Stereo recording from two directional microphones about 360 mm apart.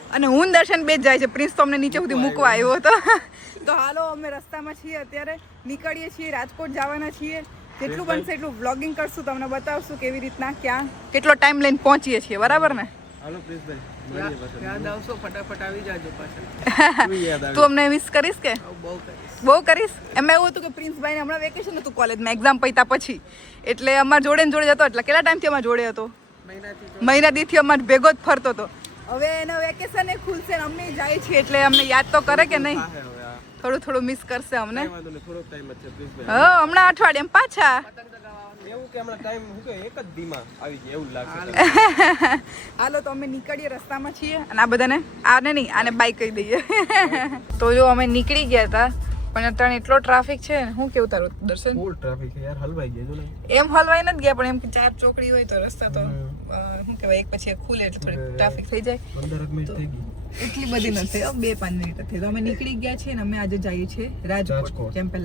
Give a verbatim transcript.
અને હું દર્શન બે જ જાય છે. પ્રિન્સ તો અમને નીચે સુધી મૂકવા આવ્યો હતો. તો હાલો અમે રસ્તામાં છીએ અત્યારે, નીકળીએ છીએ, રાજકોટ જવાના છીએ. જેટલું બનશે એટલું વ્લોગિંગ કરશું, તમને બતાવશું કેવી રીતના ક્યાં કેટલો ટાઈમ લઈને પહોંચીએ છીએ. બરાબર ને? હાલો પ્રિન્સભાઈ યાદ આવશો, ફટાફટ આવી જાજો પાછળ. તું અમને વિશ કરીશ કે? બહુ કરીશ, બહુ કરીશ. એમાં એવું હતું કે પ્રિન્સભાઈ ને હમણાં વેકેશન હતું કોલેજમાં, એક્ઝામ પૈતા પછી, એટલે અમારા જોડે ને જોડે જતો. એટલે કેટલા ટાઈમથી અમારા જોડે હતો? મહિના દીથી અમારે ભેગો જ ફરતો હતો. હવે એનો વેકેશન એ ખુલશે ને અમે જાય છીએ, એટલે અમને યાદ તો કરે કે નહીં? થોડું થોડું મિસ કરશે અમને. હા, હમણાં અઠવાડિયે પાછા એવું કે હમણાં ટાઈમ હું કે એક જ દીમાં આવી જાય એવું લાગે. હાલો તો અમે નીકળીએ, રસ્તામાં છીએ. અને આ બધાને આને નહીં આને બાય કહી દઈએ. તો જો અમે નીકળી ગયા હતા, પણ અત્યારે એટલો ટ્રાફિક છે. શું કેવું તારું દર્શન? ફૂલ ટ્રાફિક છે યાર, હલવાઈ ગયા જો ને. એમ હલવાઈ નથી ગયા, પણ એમ કે ચાર ચોકડી હોય તો રસ્તા તો શું કહેવાય એક પછી એક ખુલે એટલે થોડી ટ્રાફિક થઈ જાય. પંદર મિનિટ થઈ ગઈ, એટલી બધી નથી, બે પાંચ મિનિટ થઈ. તો અમે નીકળી ગયા છીએ ને અમે આજે જઈએ છીએ રાજકોટ. જેમ પહેલા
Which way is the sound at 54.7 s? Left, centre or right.
Centre.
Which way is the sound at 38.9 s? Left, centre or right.
Centre.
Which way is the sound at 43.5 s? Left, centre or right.
Centre.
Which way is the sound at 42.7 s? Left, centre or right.
Centre.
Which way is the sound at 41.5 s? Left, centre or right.
Centre.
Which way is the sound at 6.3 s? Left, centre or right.
Centre.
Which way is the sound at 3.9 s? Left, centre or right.
Centre.